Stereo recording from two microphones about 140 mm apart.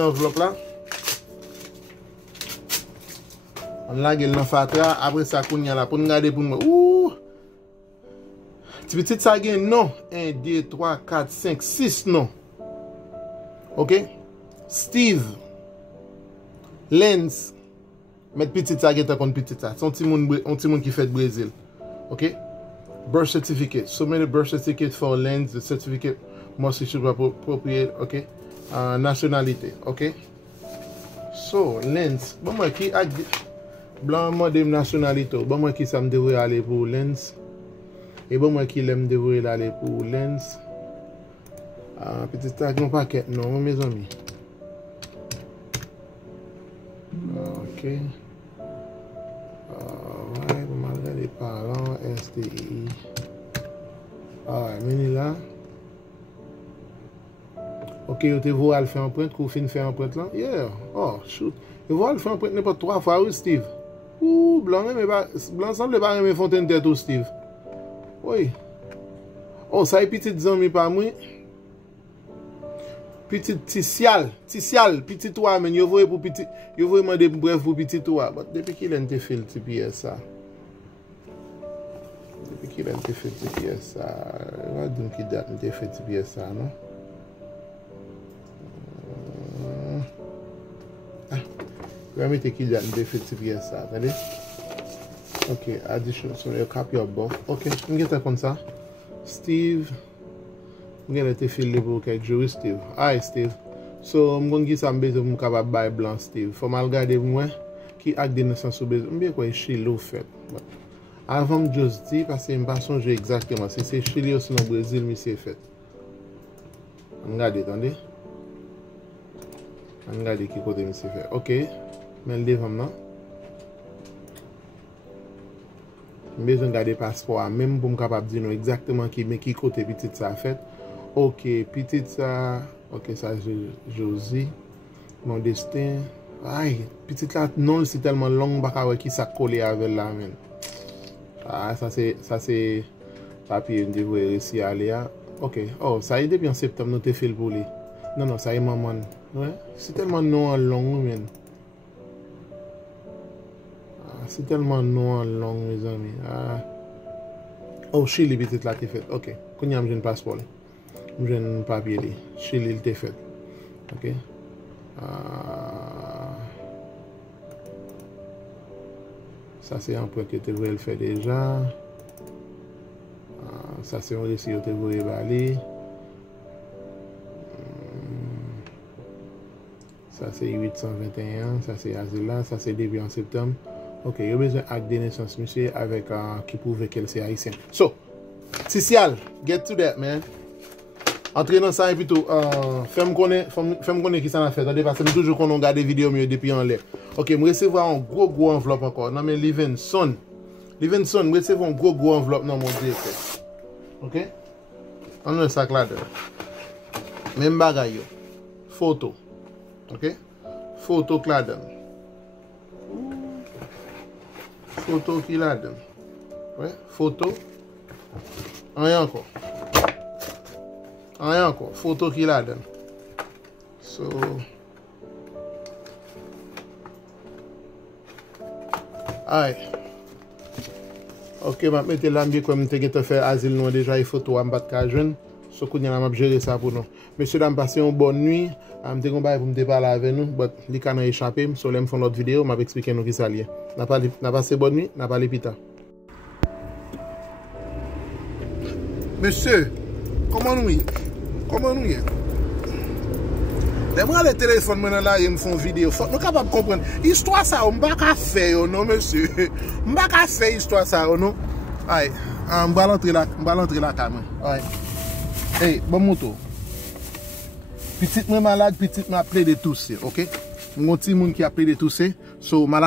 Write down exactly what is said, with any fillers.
enveloppe là. On l'a gagné dans fatra, après ça qu'on y a là pour nous garder pour moi. Ouh. Petit petit ça gagne non. un deux trois quatre cinq six non. OK? Steve. Lens. Mettre petit ça gagne contre petit ça. Son petit monde un petit monde qui fait Brésil. OK? Birth certificate. Submit a birth certificate for Lens. The certificate must issue appropriate. OK? Uh, nationalité. OK? So, Lens. Bon moi qui a blanc modem nationalité. Bon moi qui ça me devrait aller pour Lens. Et bon moi qui l'aime devrait aller pour Lens. Ah, petit tag non paquet non mes amis. OK. Alright, on va regarder les parents S T I. Alright, meni là. OK, vous voulez aller faire empreinte, vous finissez faire empreinte là? Yeah. Oh, shoot. Vous voulez aller faire empreinte n'importe trois fois, oui, Steve. Ouh, blanc, mais blanc semble pas aimer fontaine tête ou Steve. Oui. Oh, ça est petit amis pas moi. Petit Ticial, Ticial, petit toi, mais vous voyez pour petit, vous voyez demander bref pour petit toi. Mais depuis qu'il a été fait le T P S ça. Depuis qu'il a été fait le T P S ça. On va dire qu'il a été fait le T P S ça, non? Ah, je vais mettre qu'il a été fait le T P S ça, attendez. Ok, addition, so you copy of both. Ok, je vais mettre comme ça. Steve. Je vais mettre le pour quelques jours, Steve. Hi, Steve. So, je vais mettre ça besoin pour capable buy blanc, Steve. Faut mal regarder moi qui a des naissances sur besoin. Je vais quoi Chili au fait. Avant de juste dire parce que je ne sais pas songer exactement si c'est Chili ou si c'est Brésil, mais c'est fait. Regardez, attendez. Regardez qui côté c'est fait. Ok. Mais le devant maintenant. Je besoin de garder le passeport même pour me capable de dire exactement qui mais qui côté petit ça fait. OK, petit ça. OK, ça Josie. Mon destin. Aïe, petit là non, c'est tellement long pas qui ça collé avec la main. Ah, ça c'est ça c'est papier on devrait réussir à aller. OK. Oh, ça y est depuis en septembre nous t'ai fait le pour lui. Non non, ça y est maman. Ouais, c'est tellement non long men. C'est tellement noir long, mes amis. Ah. Oh, Chili, petit là, t'es fait. Ok. Quand il y a un passeport, j'ai un papier. Chili, il t'est fait. Ok. Ah. Ça, c'est un point que tu devrais le faire déjà. Ah. Ça, c'est un récit que tu devrais aller. Ça, c'est huit cent vingt et un. Ça, c'est Azila. Ça, c'est début en septembre. Ok, il y a besoin d'acte de naissance, monsieur, avec uh, qui prouve qu'elle c'est haïtienne. So, Ticial, get to that, man. Entrez dans ça et puis tout. Uh, Fais-moi connaître qui ça a fait. Parce que toujours qu'on regarde des vidéos mieux depuis en l'air. Ok, je recevoir un gros gros enveloppe encore. Non, mais Livingston. Livingston, je recevoir un gros gros enveloppe dans mon direct. Ok? On a un sac là-dedans. Même bagaille. Photo. Ok? Photo là-dedans. Photo qui là dedans. Ouais, photo. Rien encore. Rien encore. Photo qui là dedans. So. Aïe. Ok, je vais mettre l'ambi comme tu as fait asile nous déjà les photos en bas de cajun. So, qu'on y a m'a gérer ça pour nous. Messieurs, dames, passez une bonne nuit. Je vais vous parler parler avec nous, mais les canaux échappés. Si vous faites l'autre vidéo, je vais expliquer nous qui ça lié. N'a pas passé bonne nuit, n'a pas les pita. Monsieur, comment nous y Comment nous y J'aimerais le téléphone maintenant là, ils me font vidéo. Nous sommes capables de comprendre. Histoire ça, on ne va pas faire, non, monsieur. On ne va pas faire histoire ça, non. Aïe, on va l'entrer là, on va l'entrer là quand même. Aïe. Hey, bon moto. Petite moi malade, petite m'a appelé de tousser, ok? Mon petit monde qui a appelé de tousser, so malade.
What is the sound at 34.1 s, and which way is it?
Speech, 10° left (ahead or behind).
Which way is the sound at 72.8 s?
15° left (ahead or behind).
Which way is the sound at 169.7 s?
15° left (ahead or behind).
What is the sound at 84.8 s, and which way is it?
Speech, 10° left (ahead or behind).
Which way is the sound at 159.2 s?
15° left (ahead or behind).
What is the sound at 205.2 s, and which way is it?
Speech, 5° left (ahead or behind).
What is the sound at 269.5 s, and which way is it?
Speech, 15° left (ahead or behind).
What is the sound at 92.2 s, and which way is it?
Speech, 20° left (ahead or behind).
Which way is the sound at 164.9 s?
15° left (ahead or behind).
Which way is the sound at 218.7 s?
5° left (ahead or behind).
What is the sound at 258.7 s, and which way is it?
Speech, 20° left (ahead or behind).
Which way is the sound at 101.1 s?
15° left (ahead or behind).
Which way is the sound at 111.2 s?
15° left (ahead or behind).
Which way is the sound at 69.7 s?
15° left (ahead or behind).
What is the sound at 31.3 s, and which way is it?
Speech, 5° left (ahead or behind).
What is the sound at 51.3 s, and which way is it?
Speech, 10° left (ahead or behind).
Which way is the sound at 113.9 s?
15° left (ahead or behind).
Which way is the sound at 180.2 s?
15° left (ahead or behind).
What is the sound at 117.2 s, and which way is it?
Speech, 15° left (ahead or behind).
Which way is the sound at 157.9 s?
20° left (ahead or behind).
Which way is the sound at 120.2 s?
15° left (ahead or behind).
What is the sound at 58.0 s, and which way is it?
Speech, 15° left (ahead or behind).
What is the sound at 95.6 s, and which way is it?
A man's voice, 25° left (ahead or behind).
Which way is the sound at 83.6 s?
20° left (ahead or behind).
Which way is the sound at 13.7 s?
10° left (ahead or behind).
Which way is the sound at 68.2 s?
15° left (ahead or behind).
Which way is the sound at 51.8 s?
15° left (ahead or behind).